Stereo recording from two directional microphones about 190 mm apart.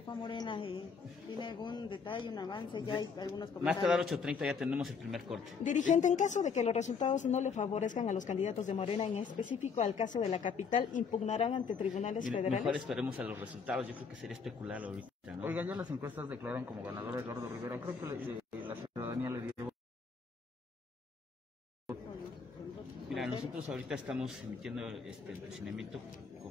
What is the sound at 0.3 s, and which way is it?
A woman's voice, 25° left (ahead or behind).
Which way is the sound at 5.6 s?
40° left (ahead or behind).